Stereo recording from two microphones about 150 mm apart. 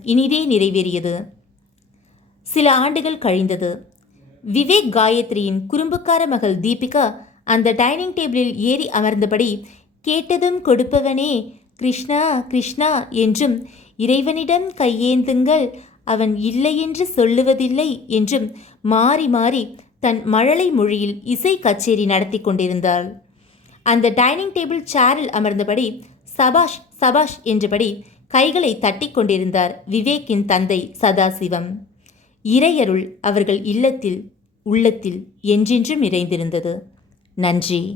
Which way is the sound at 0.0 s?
45° left (ahead or behind).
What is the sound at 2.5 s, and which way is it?
A woman's voice, 45° left (ahead or behind).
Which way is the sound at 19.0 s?
50° left (ahead or behind).